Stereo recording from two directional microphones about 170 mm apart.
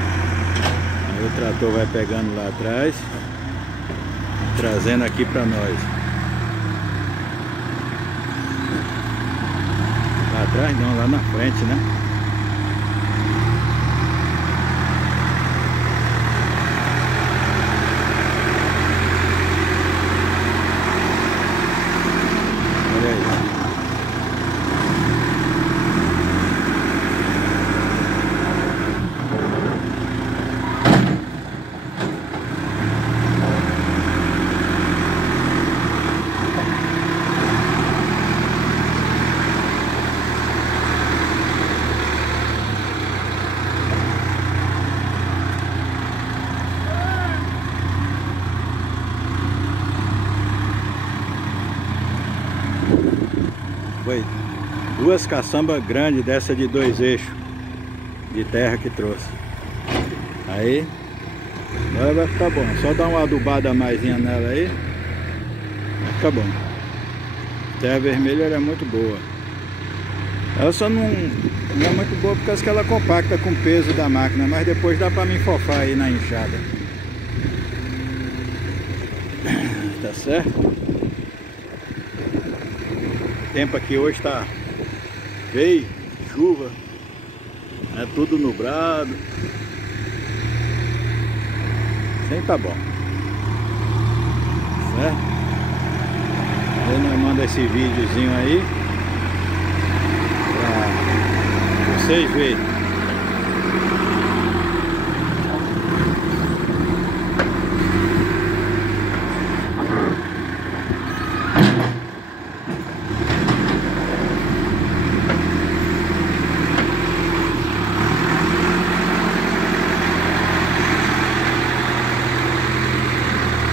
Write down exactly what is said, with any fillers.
Aí o trator vai pegando lá atrás, trazendo aqui para nós. Lá atrás não, lá na frente, né? Olha aí. Foi duas caçambas grandes dessa de dois eixos de terra que trouxe. Aí agora vai ficar bom. Só dar uma adubada maisinha nela aí, vai ficar bom. A terra vermelha era muito boa. Ela só não, não é muito boa por causa que ela compacta com o peso da máquina, mas depois dá pra me fofar aí na enxada. Tá certo? O tempo aqui hoje tá feio, chuva, é tudo nublado. Sem tá bom, certo? Aí nós manda esse videozinho aí pra vocês verem.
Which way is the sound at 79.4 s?
5° left (ahead or behind).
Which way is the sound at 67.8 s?
Centre (ahead or behind).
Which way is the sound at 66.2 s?
Centre (ahead or behind).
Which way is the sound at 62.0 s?
Centre (ahead or behind).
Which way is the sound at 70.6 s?
10° left (ahead or behind).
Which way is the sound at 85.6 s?
5° left (ahead or behind).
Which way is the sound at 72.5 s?
15° left (ahead or behind).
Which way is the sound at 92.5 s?
10° left (ahead or behind).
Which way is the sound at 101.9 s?
5° left (ahead or behind).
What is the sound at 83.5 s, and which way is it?
Speech, 5° left (ahead or behind).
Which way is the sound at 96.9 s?
10° left (ahead or behind).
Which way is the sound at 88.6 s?
5° left (ahead or behind).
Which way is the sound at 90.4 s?
90° left.